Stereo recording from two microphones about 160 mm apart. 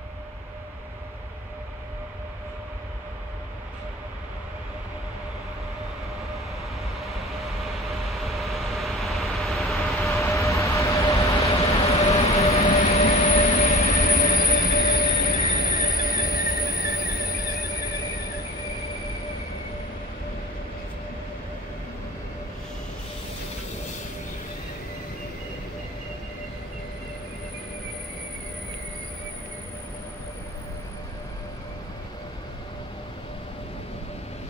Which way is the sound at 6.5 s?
Centre (ahead or behind).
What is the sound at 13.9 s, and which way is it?
Train, 65° left (ahead or behind).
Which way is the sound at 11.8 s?
45° left (ahead or behind).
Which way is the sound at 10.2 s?
20° left (ahead or behind).